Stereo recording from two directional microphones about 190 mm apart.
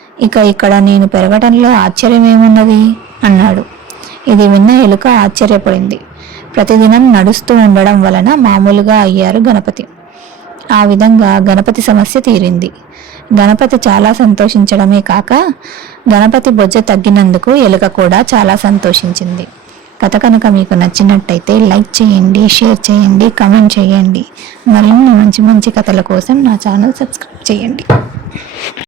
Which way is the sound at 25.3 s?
60° right (ahead or behind).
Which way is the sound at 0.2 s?
55° right (ahead or behind).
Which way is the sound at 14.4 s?
50° right (ahead or behind).